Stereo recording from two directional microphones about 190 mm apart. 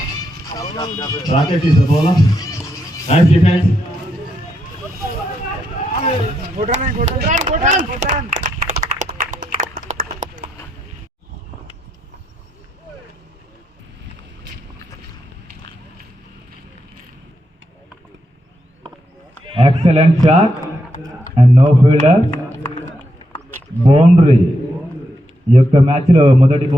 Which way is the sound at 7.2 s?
40° right (ahead or behind).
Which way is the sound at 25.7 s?
35° right (ahead or behind).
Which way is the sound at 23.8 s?
35° right (ahead or behind).